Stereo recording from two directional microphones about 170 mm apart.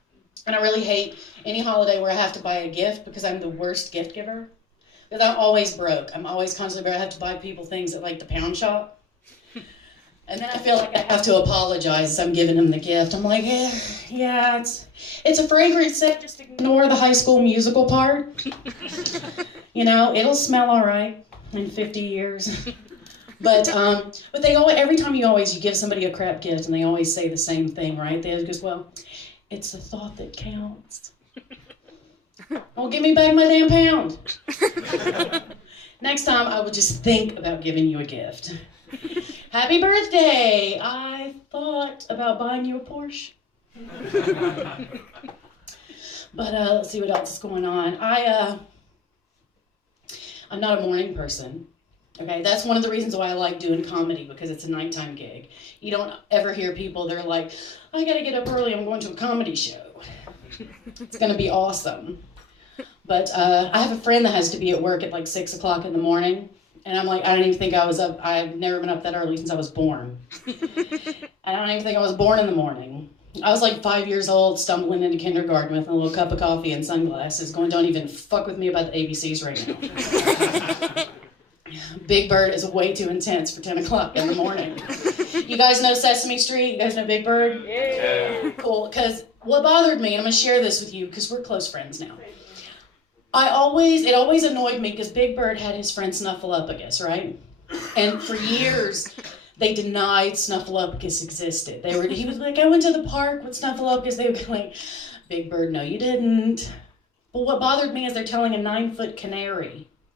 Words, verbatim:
And I really hate any holiday where I have to buy a gift because I'm the worst gift giver. Because I'm always broke. I'm always constantly, I have to buy people things at like the pound shop. And then I feel like I have to apologize as I'm giving them the gift. I'm like, yeah, yeah, it's it's a fragrance set. Just ignore the High School Musical part. You know, it'll smell all right in fifty years. But um, but they always, every time you always, you give somebody a crap gift and they always say the same thing, right? They goes, well, it's the thought that counts. Well, give me back my damn pound. Next time I will just think about giving you a gift. Happy birthday! I thought about buying you a Porsche. But uh, let's see what else is going on. I, uh, I'm not a morning person. Okay, that's one of the reasons why I like doing comedy, because it's a nighttime gig. You don't ever hear people, they're like, I gotta get up early, I'm going to a comedy show. It's gonna be awesome. But uh, I have a friend that has to be at work at like six o'clock in the morning. And I'm like, I don't even think I was up, I've never been up that early since I was born. I don't even think I was born in the morning. I was like five years old, stumbling into kindergarten with a little cup of coffee and sunglasses, going, don't even fuck with me about the A B Cs right now. Big Bird is way too intense for ten o'clock in the morning. You guys know Sesame Street? You guys know Big Bird? Yeah. Cool, because what bothered me, and I'm going to share this with you because we're close friends now. I always, it always annoyed me because Big Bird had his friend Snuffleupagus, right? And for years, they denied Snuffleupagus existed. They were, he was like, I went to the park with Snuffleupagus. They would be like, Big Bird, no you didn't. But what bothered me is they're telling a nine-foot canary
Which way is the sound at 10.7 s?
35° left (ahead or behind).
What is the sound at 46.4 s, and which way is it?
A woman's voice, 40° left (ahead or behind).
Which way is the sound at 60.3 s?
10° right (ahead or behind).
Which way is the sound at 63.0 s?
35° left (ahead or behind).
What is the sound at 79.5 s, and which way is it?
Speech, 15° left (ahead or behind).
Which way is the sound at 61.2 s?
35° left (ahead or behind).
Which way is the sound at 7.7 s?
30° left (ahead or behind).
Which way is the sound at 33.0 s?
30° left (ahead or behind).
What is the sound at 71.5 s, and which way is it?
Speech, 30° left (ahead or behind).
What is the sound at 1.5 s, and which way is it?
Speech, 30° left (ahead or behind).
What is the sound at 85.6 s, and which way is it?
Speech, 35° left (ahead or behind).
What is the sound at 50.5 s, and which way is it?
A woman's voice, 35° left (ahead or behind).